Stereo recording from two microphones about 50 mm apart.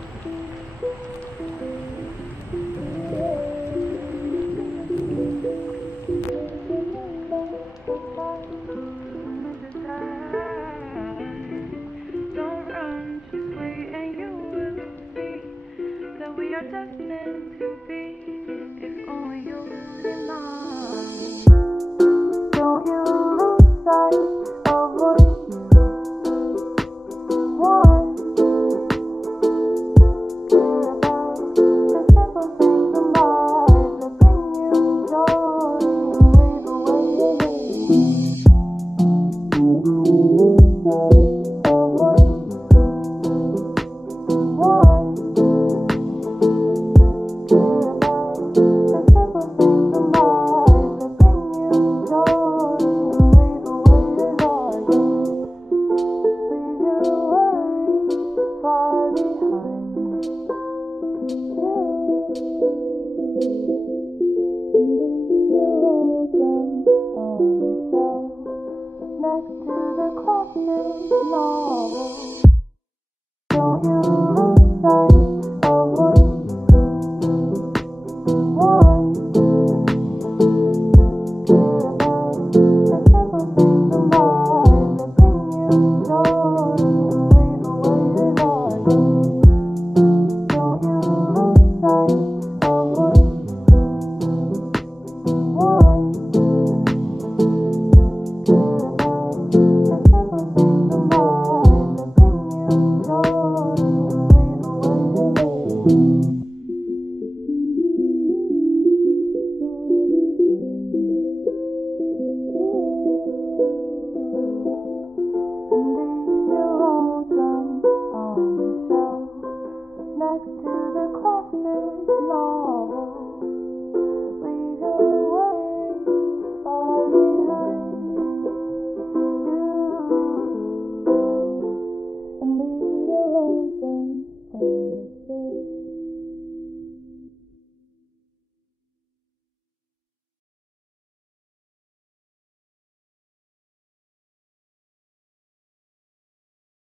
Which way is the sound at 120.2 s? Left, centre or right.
Centre.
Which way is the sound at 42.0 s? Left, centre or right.
Centre.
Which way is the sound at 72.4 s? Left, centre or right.
Centre.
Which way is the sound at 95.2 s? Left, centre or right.
Centre.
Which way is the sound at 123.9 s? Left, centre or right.
Centre.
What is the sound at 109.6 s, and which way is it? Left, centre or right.
Music, centre.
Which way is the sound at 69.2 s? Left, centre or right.
Left.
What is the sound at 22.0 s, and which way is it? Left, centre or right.
Music, centre.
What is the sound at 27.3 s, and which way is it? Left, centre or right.
Music, centre.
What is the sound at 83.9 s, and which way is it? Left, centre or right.
Music, centre.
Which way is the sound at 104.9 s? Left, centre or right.
Centre.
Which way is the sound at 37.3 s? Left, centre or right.
Centre.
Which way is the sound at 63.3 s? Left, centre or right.
Centre.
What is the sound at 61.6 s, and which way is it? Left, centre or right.
Music, centre.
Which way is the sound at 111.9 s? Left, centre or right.
Centre.